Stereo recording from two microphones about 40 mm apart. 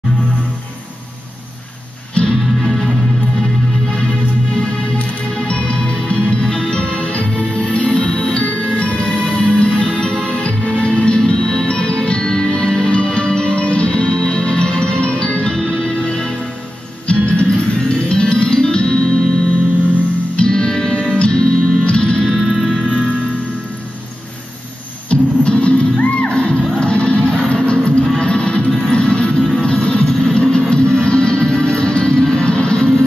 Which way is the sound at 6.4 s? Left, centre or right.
Centre.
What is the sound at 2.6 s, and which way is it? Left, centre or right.
Music, centre.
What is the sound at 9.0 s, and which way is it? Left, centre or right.
Music, centre.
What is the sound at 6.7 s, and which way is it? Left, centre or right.
Music, left.